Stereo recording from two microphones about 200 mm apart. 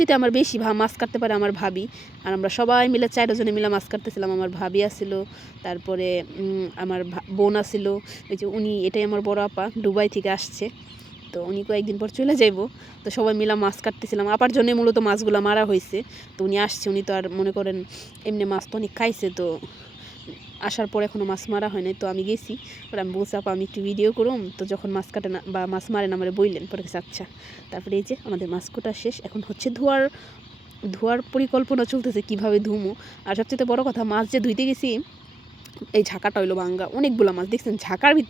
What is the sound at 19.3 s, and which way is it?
Speech, 15° left (ahead or behind).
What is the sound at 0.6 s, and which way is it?
Speech, centre (ahead or behind).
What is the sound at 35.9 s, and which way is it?
Speech, centre (ahead or behind).